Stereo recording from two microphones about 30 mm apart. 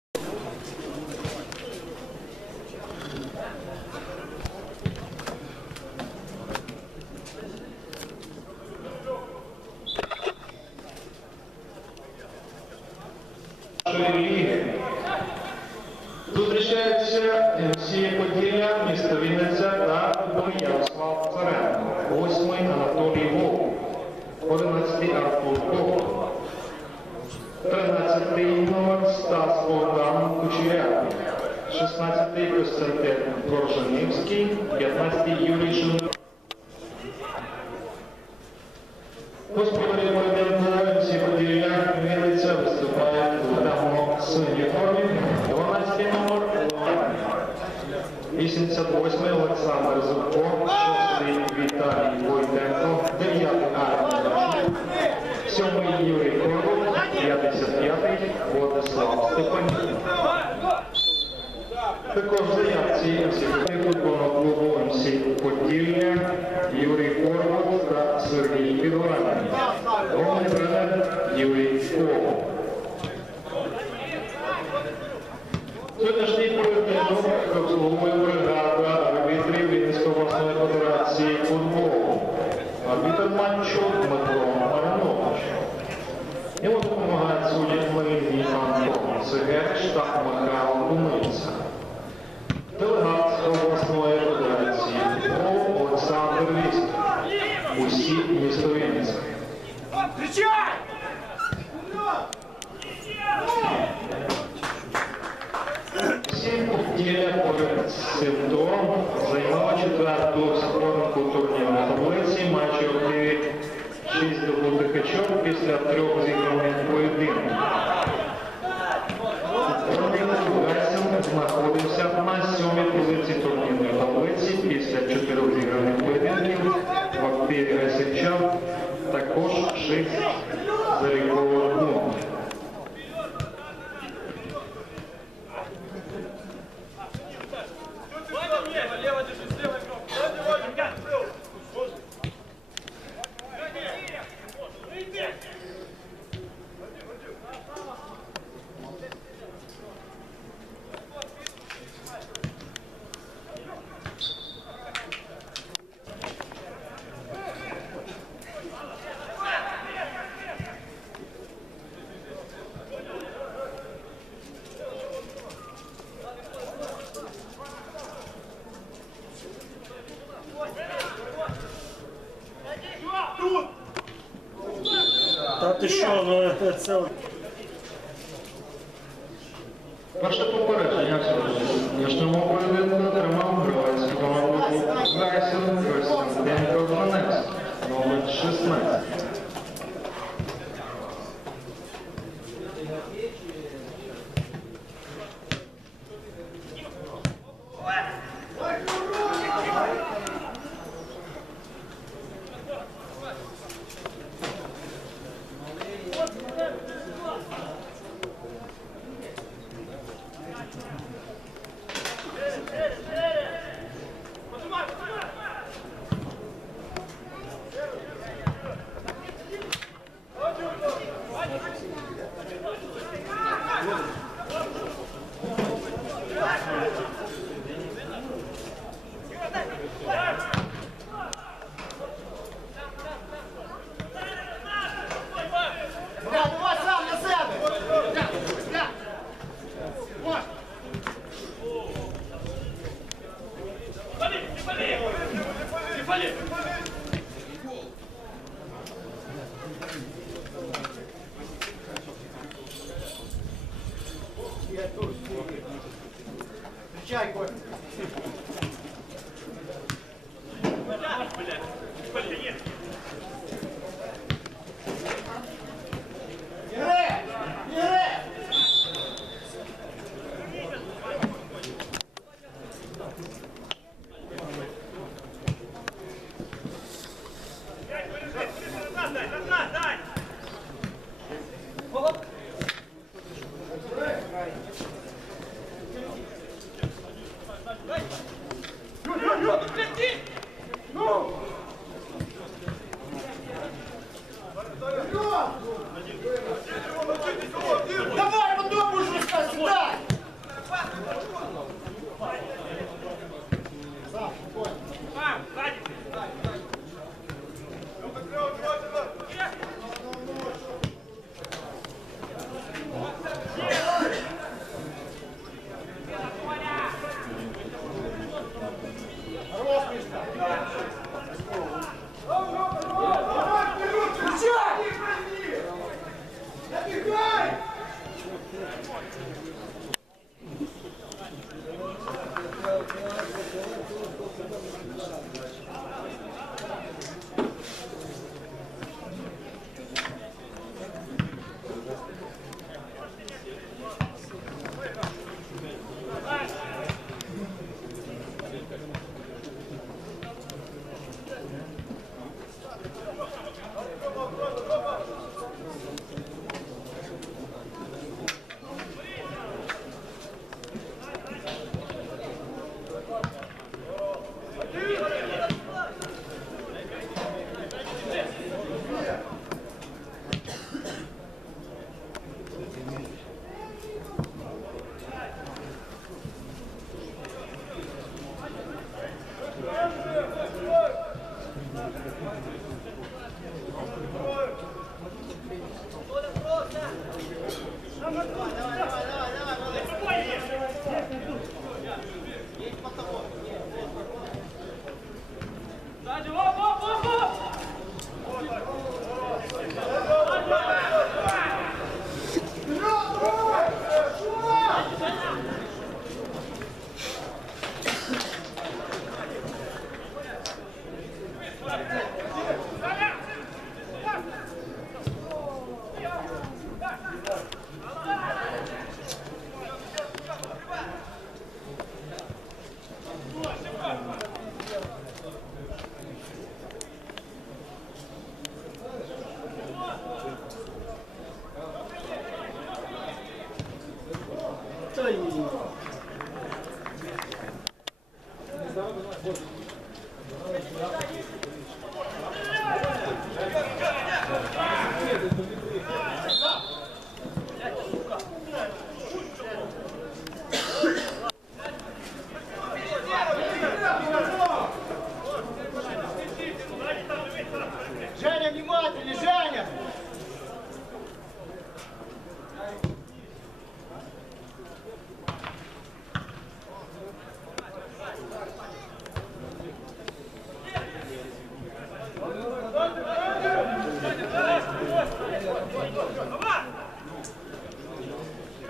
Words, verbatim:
Зустрічаються ем сі Поділля, місто Вінниця та Ярослав Царенко, восьмий Анатолій Вовк, одинадцятий Артур Довгий, тринадцятий номер Стас Богдан Кучерявий, шістнадцятий Костянтин Ворожанівський, п'ятнадцятий Юрій Шумов. Господарі поєдинку ем сі Поділля Вінниця виступає у темно-синій формі, дванадцятий номер вісімдесят восьмий Олександр Зубко, шостий Віталій Войтенко, дев'ятий Армій, сьомий Юрій Кордов, п'ятдесят п'ятий Владислав Степанів. Також в заявці ем сі футбольного клубу ем сі Поділля Юрій Кордов та Сергій Підгоральний. Головний тренер Юрій Кордов. Сьогоднішній поєдинок обслуговує бригада арбітрів Вінницької обласної федерації футболу. Арбітр матчу Дмитро Маринович. Йому допомагають судді Марії Антон Цигерич та Михайло Куниця. Делегат обласної федерації футболу Олександр Віст. Усі місто Вінниця. Всі Поділля поряд з цим туром займала четверту сходинку турнірної таблиці, маючи активі шість здобутих очок після трьох зіграних поєдинків. Гайсен знаходився на сьомій позиції турнірної таблиці після чотирьох зіграних поєдинків. В активі гайсенчан також шість залікових пунктів. Та ти що, ну це... Перше попередження в сьогоднішньому поєдинку отримав гравець команди Гайсен Костянтин Ворожанівський, номер шістнадцять. Встречай, Коль. Давай, потом будешь рассказать, дай! Сам, спокойно. Сам, сзади. Женя, внимательнее, Женя!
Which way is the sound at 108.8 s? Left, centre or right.
Centre.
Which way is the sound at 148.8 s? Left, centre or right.
Centre.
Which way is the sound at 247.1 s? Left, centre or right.
Centre.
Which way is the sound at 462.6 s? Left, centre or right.
Centre.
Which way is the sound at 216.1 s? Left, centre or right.
Centre.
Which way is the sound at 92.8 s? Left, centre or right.
Centre.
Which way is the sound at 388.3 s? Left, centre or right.
Centre.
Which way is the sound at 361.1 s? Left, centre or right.
Right.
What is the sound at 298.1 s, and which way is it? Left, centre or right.
Chatter, centre.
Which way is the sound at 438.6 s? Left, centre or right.
Centre.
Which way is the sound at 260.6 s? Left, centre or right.
Centre.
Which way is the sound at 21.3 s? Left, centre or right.
Centre.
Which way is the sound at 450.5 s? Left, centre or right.
Centre.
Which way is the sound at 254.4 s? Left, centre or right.
Centre.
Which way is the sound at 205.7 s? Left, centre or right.
Centre.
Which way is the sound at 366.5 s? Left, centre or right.
Centre.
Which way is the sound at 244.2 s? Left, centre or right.
Centre.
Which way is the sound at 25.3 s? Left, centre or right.
Centre.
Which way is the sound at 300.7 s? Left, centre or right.
Centre.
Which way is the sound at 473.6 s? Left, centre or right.
Centre.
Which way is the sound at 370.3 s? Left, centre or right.
Centre.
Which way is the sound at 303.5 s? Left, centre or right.
Centre.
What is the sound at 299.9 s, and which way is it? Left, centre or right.
Basketball bounce, centre.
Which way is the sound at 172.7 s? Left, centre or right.
Centre.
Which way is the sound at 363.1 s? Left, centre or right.
Centre.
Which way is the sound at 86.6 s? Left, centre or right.
Left.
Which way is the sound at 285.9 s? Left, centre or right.
Centre.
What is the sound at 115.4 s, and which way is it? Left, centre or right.
A man's voice, centre.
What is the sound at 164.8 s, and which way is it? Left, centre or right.
Bird, centre.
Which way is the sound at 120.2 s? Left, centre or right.
Centre.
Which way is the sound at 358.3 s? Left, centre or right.
Right.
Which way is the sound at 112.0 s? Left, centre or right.
Left.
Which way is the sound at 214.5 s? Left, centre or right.
Centre.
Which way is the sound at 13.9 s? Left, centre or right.
Centre.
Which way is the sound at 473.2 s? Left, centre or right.
Centre.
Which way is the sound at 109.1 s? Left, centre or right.
Centre.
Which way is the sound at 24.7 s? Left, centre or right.
Centre.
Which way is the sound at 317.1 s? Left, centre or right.
Centre.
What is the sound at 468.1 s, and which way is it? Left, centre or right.
Chatter, centre.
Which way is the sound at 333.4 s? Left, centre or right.
Centre.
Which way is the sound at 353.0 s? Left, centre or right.
Centre.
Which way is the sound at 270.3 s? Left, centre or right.
Centre.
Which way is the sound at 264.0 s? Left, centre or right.
Centre.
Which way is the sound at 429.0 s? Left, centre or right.
Centre.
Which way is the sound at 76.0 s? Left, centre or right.
Left.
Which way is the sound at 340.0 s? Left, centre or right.
Right.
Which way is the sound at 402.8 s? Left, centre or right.
Centre.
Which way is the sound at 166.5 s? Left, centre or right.
Centre.